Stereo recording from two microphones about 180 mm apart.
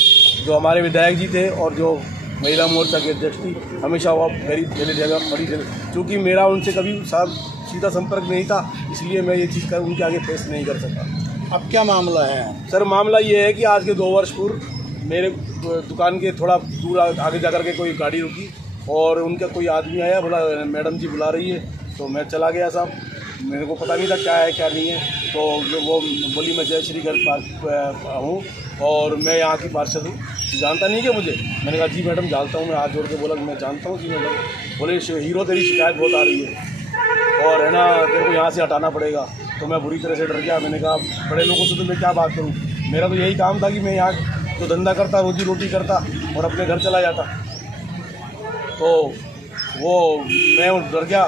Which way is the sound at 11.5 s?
40° right (ahead or behind).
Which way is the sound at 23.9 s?
5° left (ahead or behind).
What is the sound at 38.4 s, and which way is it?
A man's voice, centre (ahead or behind).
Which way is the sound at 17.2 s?
5° left (ahead or behind).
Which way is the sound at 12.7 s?
5° left (ahead or behind).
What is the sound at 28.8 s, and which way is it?
Speech, centre (ahead or behind).